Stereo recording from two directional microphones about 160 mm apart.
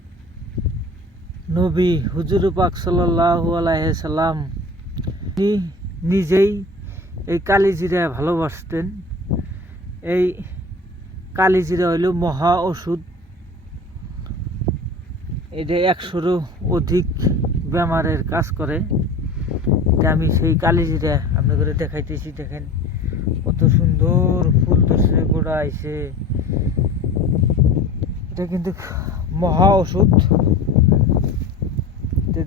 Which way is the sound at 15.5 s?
35° right (ahead or behind).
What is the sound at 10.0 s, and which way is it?
Speech, 15° right (ahead or behind).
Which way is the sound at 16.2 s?
25° right (ahead or behind).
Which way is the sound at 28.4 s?
20° right (ahead or behind).